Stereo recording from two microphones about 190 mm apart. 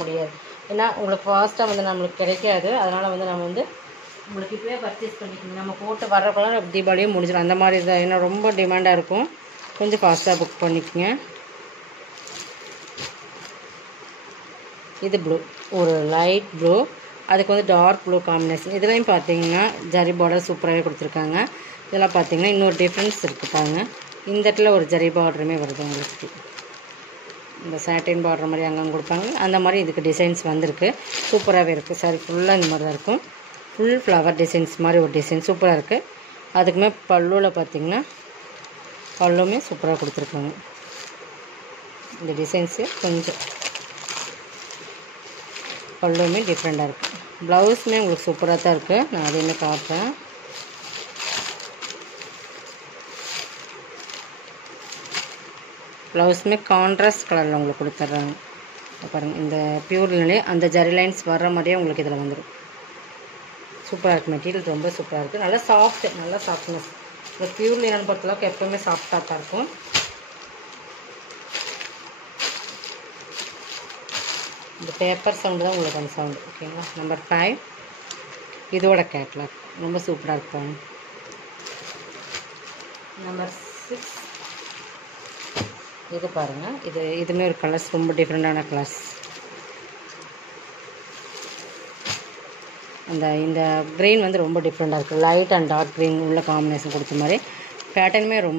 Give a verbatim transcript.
முடியாது. ஏன்னா உங்களுக்கு ஃபாஸ்ட்டாக வந்து நம்மளுக்கு கிடைக்காது. அதனால் வந்து நம்ம வந்து உங்களுக்கு இப்போயே பர்ச்சேஸ் பண்ணிக்கணும். நம்ம போட்டு வர்றப்பெல்லாம் தீபாவளியும் முடிஞ்சிடும் அந்த மாதிரி தான். ஏன்னா ரொம்ப டிமாண்டாக இருக்கும். கொஞ்சம் ஃபாஸ்ட்டாக புக் பண்ணிக்கோங்க. இது ப்ளூ, ஒரு லைட் ப்ளூ, அதுக்கு வந்து டார்க் ப்ளூ காம்பினேஷன். இதெல்லாம் பார்த்தீங்கன்னா ஜரி பார்டர் சூப்பராகவே கொடுத்துருக்காங்க. இதெல்லாம் பார்த்தீங்கன்னா இன்னொரு டிஃப்ரென்ஸ் இருக்குது பாருங்கள். இந்த இடத்துல ஒரு ஜரி பார்டருமே வருது உங்களுக்கு. இந்த சாட்டின் பார்டர் மாதிரி அங்கங்கே கொடுப்பாங்க அந்த மாதிரி இதுக்கு டிசைன்ஸ் வந்திருக்கு. சூப்பராகவே இருக்குது. சாரி ஃபுல்லாக இந்த மாதிரி தான் இருக்கும். ஃபுல் ஃப்ளவர் டிசைன்ஸ் மாதிரி ஒரு டிசைன் சூப்பராக இருக்குது. அதுக்குமே பல்லுவில் பார்த்திங்கன்னா பல்லுமே சூப்பராக கொடுத்துருக்காங்க. இந்த டிசைன்ஸு கொஞ்சம் பல்லுமே டிஃப்ரெண்ட்டாக இருக்குது. ப்ளவுஸுமே உங்களுக்கு சூப்பராக தான் இருக்குது. நான் அதையுமே காட்டுறேன். ப்ளவுஸுமே கான்ட்ராஸ்ட் கலரில் உங்களுக்கு கொடுத்துட்றாங்க பாருங்கள். இந்த பியூர்லே அந்த ஜரி லைன்ஸ் வர்ற மாதிரியே உங்களுக்கு இதில் வந்துடும். சூப்பராக இருக்குது. மெட்டீரியல் ரொம்ப சூப்பராக இருக்குது. நல்லா சாஃப்ட், நல்லா சாஃப்ட்னஸ். இந்த பியூர் லினன் பொறுத்தளவுக்கு எப்போவுமே சாஃப்டாக தான் இருக்கும். இந்த பேப்பர் சவுண்டு தான் உங்களுக்கு அந்த சவுண்டு. ஓகேங்களா. நம்பர் ஃபைவ் இதோட கேட்லாக் ரொம்ப சூப்பராக இருக்கும். நம்பர் சிக்ஸ் இது பாருங்கள். இது இதுவுமே ஒரு கலர்ஸ் ரொம்ப டிஃப்ரெண்ட்டான கலர்ஸ். அந்த இந்த க்ரீன் வந்து ரொம்ப டிஃப்ரெண்ட்டாக இருக்குது. லைட் அண்ட் டார்க் க்ரீன் உள்ள காம்பினேஷன் கொடுத்த மாதிரி பேட்டர்னுமே ரொம்ப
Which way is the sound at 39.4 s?
60° right (ahead or behind).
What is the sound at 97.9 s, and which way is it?
A woman's voice, 50° right (ahead or behind).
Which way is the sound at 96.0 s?
45° right (ahead or behind).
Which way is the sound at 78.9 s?
55° right (ahead or behind).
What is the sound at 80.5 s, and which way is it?
Speech, 55° right (ahead or behind).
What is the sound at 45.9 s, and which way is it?
Speech, 55° right (ahead or behind).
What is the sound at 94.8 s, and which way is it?
Speech, 20° right (ahead or behind).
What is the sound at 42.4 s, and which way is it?
Speech, 60° right (ahead or behind).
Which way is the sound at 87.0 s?
50° right (ahead or behind).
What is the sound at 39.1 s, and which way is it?
Speech, 60° right (ahead or behind).